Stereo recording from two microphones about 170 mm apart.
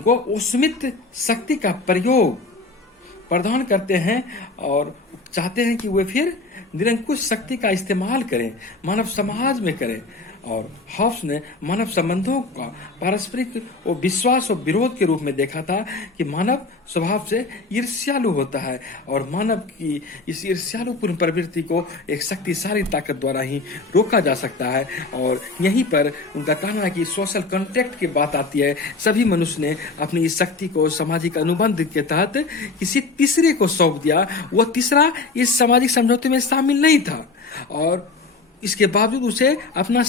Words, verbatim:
को उस्मित शक्ति का प्रयोग प्रदान करते हैं और चाहते हैं कि वे फिर निरंकुश शक्ति का इस्तेमाल करें, मानव समाज में करें। और हॉब्स ने मानव संबंधों का पारस्परिक और विश्वास और विरोध के रूप में देखा था कि मानव स्वभाव से ईर्ष्यालु होता है और मानव की इस ईर्ष्यालुपूर्ण प्रवृत्ति को एक शक्तिशाली ताकत द्वारा ही रोका जा सकता है। और यहीं पर उनका कहना है कि सोशल कॉन्ट्रैक्ट की बात आती है। सभी मनुष्य ने अपनी इस शक्ति को सामाजिक अनुबंध के तहत किसी तीसरे को सौंप दिया। वो तीसरा इस सामाजिक समझौते में शामिल नहीं था और इसके बावजूद उसे अपना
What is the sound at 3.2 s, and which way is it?
Speech, 50° left (ahead or behind).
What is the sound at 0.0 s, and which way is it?
Speech, 45° left (ahead or behind).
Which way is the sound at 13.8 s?
50° left (ahead or behind).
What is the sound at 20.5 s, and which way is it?
Speech, 65° left (ahead or behind).